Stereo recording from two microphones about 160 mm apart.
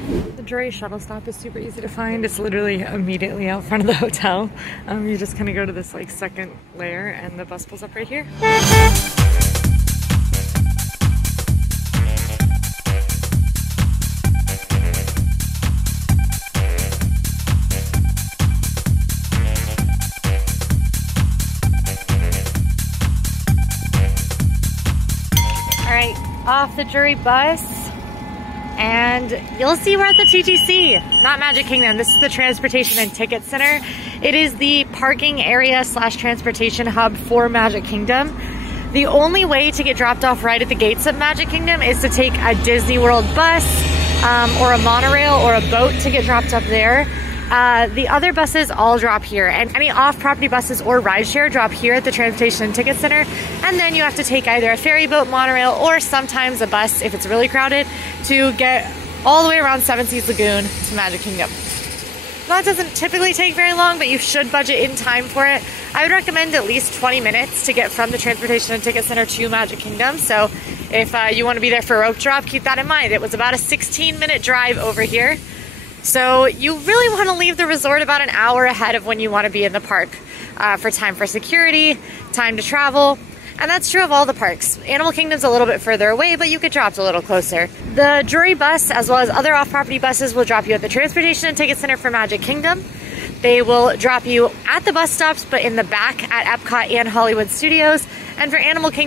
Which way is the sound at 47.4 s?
5° right (ahead or behind).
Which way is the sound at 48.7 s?
Centre (ahead or behind).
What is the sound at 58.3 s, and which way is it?
Speech, 20° right (ahead or behind).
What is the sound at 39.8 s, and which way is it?
Speech, 5° right (ahead or behind).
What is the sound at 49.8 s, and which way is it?
Speech, 20° right (ahead or behind).